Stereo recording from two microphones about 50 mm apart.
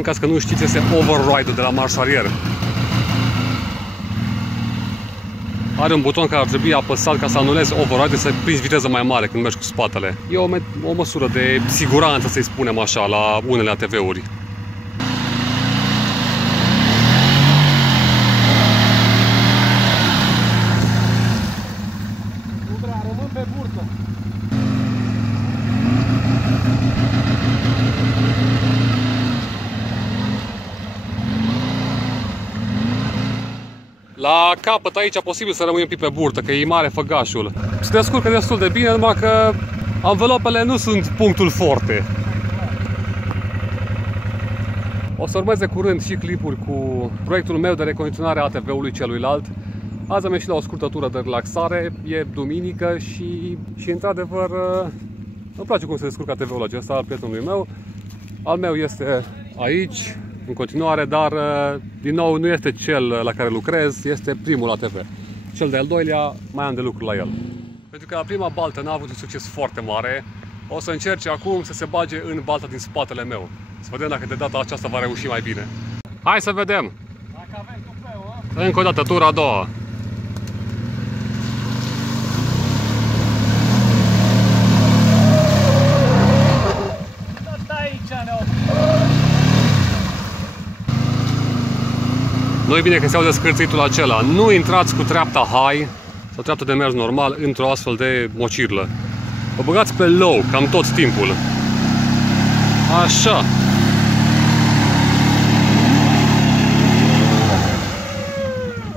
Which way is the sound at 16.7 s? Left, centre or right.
Centre.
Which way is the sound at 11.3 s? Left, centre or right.
Left.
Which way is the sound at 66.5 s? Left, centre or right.
Right.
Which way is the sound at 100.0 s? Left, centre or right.
Left.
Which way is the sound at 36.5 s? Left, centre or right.
Centre.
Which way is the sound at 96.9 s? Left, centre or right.
Left.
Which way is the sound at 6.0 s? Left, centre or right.
Left.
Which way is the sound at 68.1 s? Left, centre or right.
Centre.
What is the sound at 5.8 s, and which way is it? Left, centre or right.
Speech, centre.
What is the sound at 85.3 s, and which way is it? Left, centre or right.
Music, centre.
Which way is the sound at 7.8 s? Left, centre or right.
Centre.